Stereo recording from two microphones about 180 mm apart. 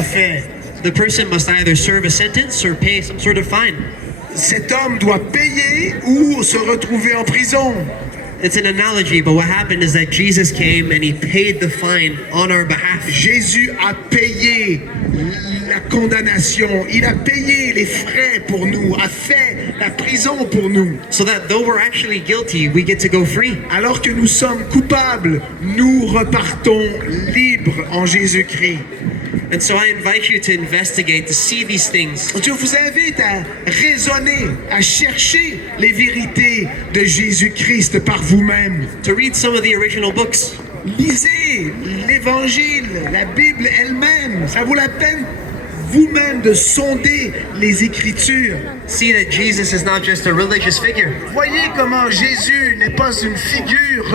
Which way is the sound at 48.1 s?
50° right (ahead or behind).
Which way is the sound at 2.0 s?
35° right (ahead or behind).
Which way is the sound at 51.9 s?
50° right (ahead or behind).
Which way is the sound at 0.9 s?
35° right (ahead or behind).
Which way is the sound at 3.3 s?
45° right (ahead or behind).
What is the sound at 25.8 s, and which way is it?
A man's voice, 55° right (ahead or behind).